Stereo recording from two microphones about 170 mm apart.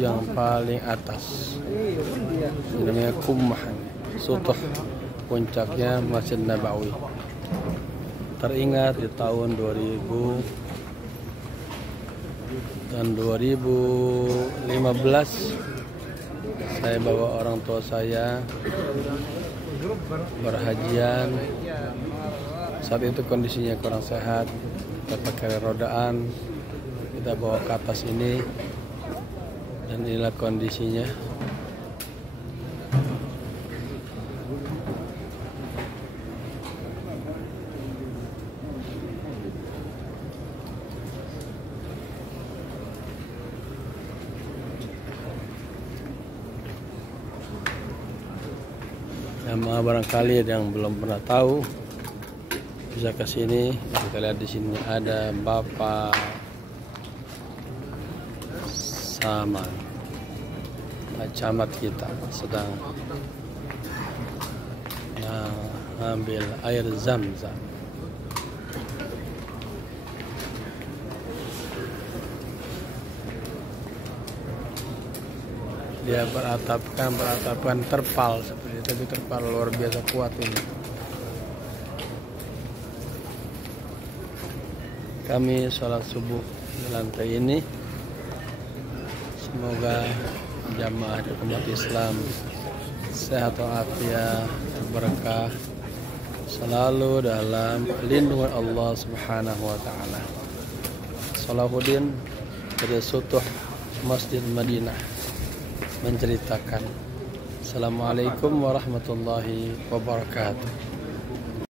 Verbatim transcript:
yang paling atas ini namanya Qumah, Sutuh, puncaknya Masjid Nabawi. Teringat di tahun dua ribu dan dua ribu lima belas saya bawa orang tua saya berhajian. Saat itu kondisinya kurang sehat, kita pakai rodaan, kita bawa ke atas ini, dan inilah kondisinya. Jamaah barangkali yang belum pernah tahu bisa ke sini. Kita lihat di sini ada Bapak Saman, camat kita sedang mengambil air Zam-Zam. Dia beratapkan beratapkan terpal seperti itu, tapi terpal luar biasa kuat ini. Kami sholat subuh di lantai ini. Semoga jamaah umat Islam sehat walafiat, berkah, selalu dalam lindungan Allah Subhanahu wa taala. Salahuddin dari Sutuh Masjid Madinah menceritakan. Assalamualaikum warahmatullahi wabarakatuh.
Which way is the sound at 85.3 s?
5° left (ahead or behind).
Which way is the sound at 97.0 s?
Centre (ahead or behind).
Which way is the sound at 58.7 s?
5° left (ahead or behind).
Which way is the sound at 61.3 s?
5° left (ahead or behind).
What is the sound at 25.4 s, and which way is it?
Speech, 5° left (ahead or behind).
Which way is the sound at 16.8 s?
5° left (ahead or behind).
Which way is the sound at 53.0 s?
15° left (ahead or behind).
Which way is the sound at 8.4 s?
10° left (ahead or behind).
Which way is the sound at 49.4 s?
15° left (ahead or behind).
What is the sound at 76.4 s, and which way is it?
Speech, centre (ahead or behind).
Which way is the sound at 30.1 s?
5° left (ahead or behind).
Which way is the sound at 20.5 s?
5° left (ahead or behind).